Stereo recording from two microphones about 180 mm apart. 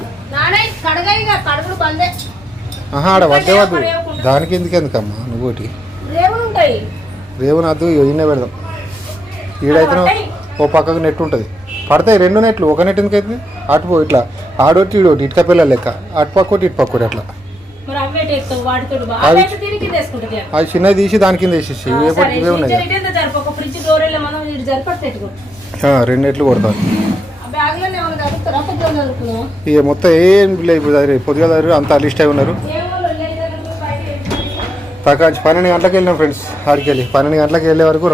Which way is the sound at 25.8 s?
5° left (ahead or behind).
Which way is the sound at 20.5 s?
10° right (ahead or behind).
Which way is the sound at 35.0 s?
10° left (ahead or behind).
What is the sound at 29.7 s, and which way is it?
Speech, 5° left (ahead or behind).